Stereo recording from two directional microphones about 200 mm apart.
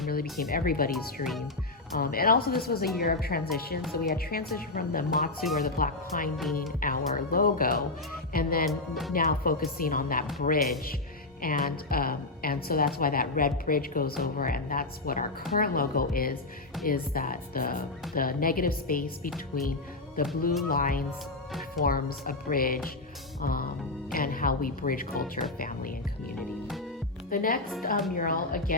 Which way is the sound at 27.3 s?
45° left (ahead or behind).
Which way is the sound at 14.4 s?
45° left (ahead or behind).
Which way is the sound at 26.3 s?
Centre (ahead or behind).